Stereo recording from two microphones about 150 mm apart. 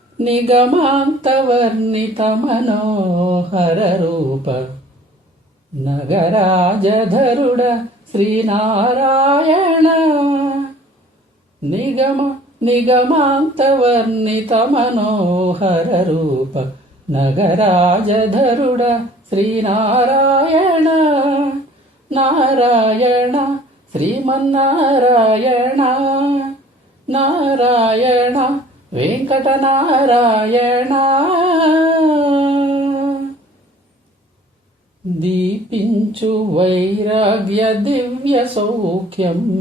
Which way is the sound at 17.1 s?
40° right (ahead or behind).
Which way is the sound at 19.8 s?
40° right (ahead or behind).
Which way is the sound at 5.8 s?
40° right (ahead or behind).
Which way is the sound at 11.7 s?
40° right (ahead or behind).